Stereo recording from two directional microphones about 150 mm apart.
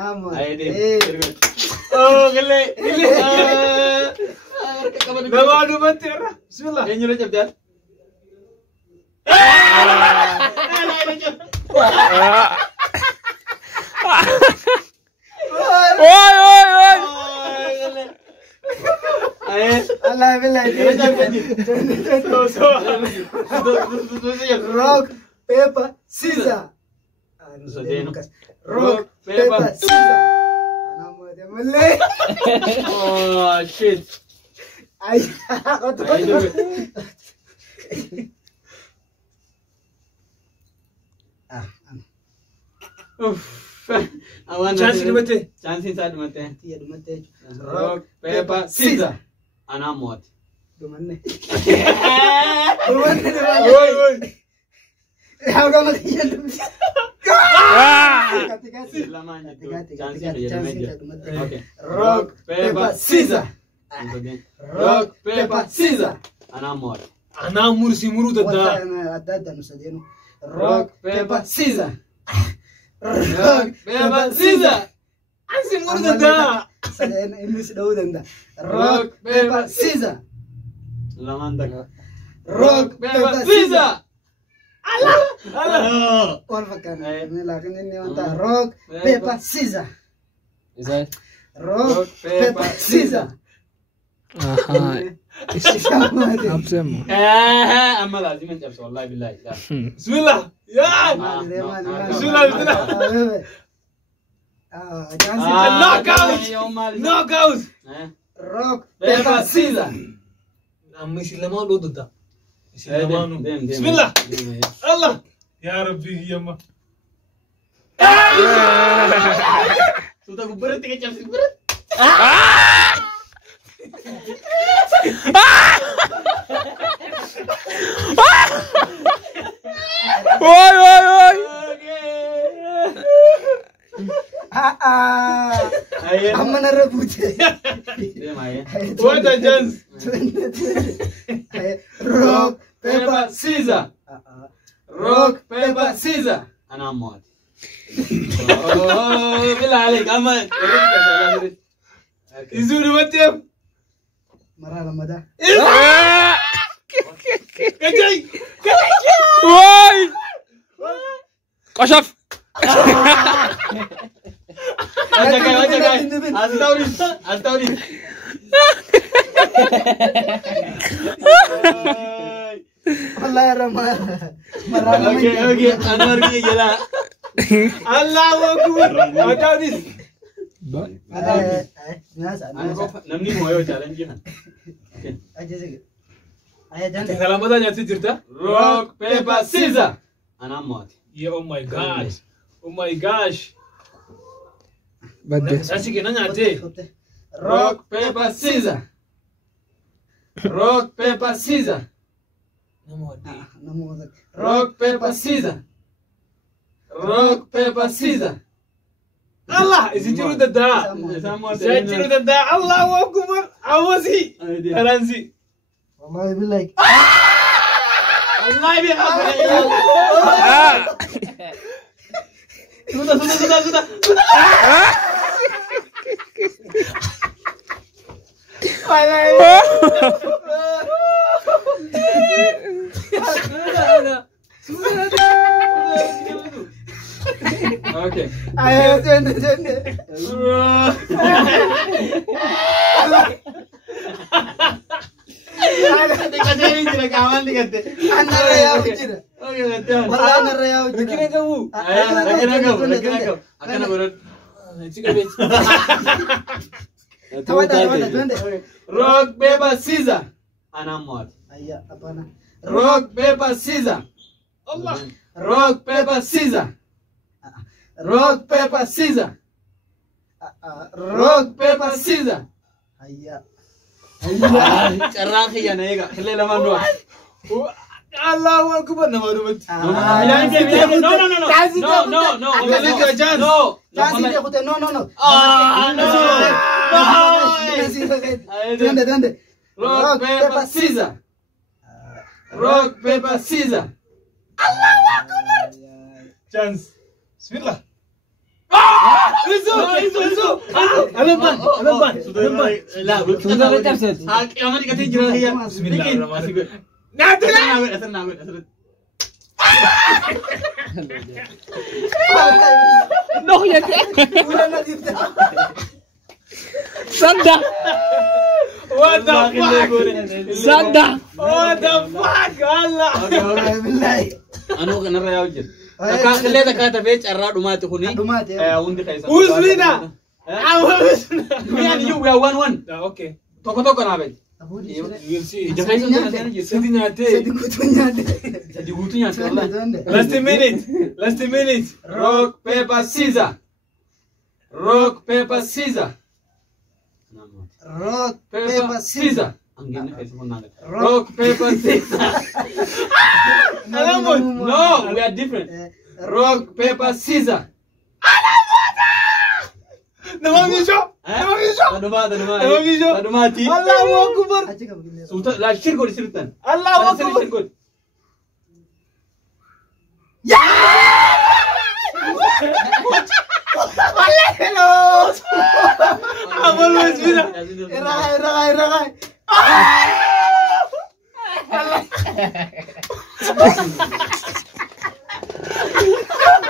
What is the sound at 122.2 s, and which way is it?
Speech, 10° right (ahead or behind).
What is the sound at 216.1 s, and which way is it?
A man's voice, 15° left (ahead or behind).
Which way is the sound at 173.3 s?
10° left (ahead or behind).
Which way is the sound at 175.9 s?
10° right (ahead or behind).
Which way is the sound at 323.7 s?
10° left (ahead or behind).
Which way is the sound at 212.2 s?
Centre (ahead or behind).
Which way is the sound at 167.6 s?
10° right (ahead or behind).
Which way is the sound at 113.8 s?
Centre (ahead or behind).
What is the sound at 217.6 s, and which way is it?
Fowl, 35° right (ahead or behind).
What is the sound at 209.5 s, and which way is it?
Speech, centre (ahead or behind).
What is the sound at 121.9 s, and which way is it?
Groan, 30° right (ahead or behind).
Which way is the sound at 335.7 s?
Centre (ahead or behind).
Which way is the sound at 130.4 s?
10° right (ahead or behind).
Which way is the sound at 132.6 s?
50° right (ahead or behind).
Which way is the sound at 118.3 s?
30° right (ahead or behind).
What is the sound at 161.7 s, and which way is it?
Speech, 10° right (ahead or behind).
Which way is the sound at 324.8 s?
5° right (ahead or behind).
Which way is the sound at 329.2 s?
Centre (ahead or behind).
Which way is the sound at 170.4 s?
10° right (ahead or behind).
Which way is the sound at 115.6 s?
Centre (ahead or behind).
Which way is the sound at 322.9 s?
5° right (ahead or behind).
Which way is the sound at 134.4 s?
15° left (ahead or behind).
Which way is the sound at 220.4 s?
15° right (ahead or behind).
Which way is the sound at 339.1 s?
5° right (ahead or behind).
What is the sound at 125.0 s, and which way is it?
Speech, 10° right (ahead or behind).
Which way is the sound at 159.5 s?
10° right (ahead or behind).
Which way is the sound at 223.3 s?
Centre (ahead or behind).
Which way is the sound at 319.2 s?
5° right (ahead or behind).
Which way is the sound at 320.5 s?
40° right (ahead or behind).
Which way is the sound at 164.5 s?
Centre (ahead or behind).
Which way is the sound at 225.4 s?
20° right (ahead or behind).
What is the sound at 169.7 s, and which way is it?
Speech, 50° right (ahead or behind).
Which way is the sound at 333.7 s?
Centre (ahead or behind).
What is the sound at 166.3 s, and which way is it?
A man's voice, centre (ahead or behind).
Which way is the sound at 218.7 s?
Centre (ahead or behind).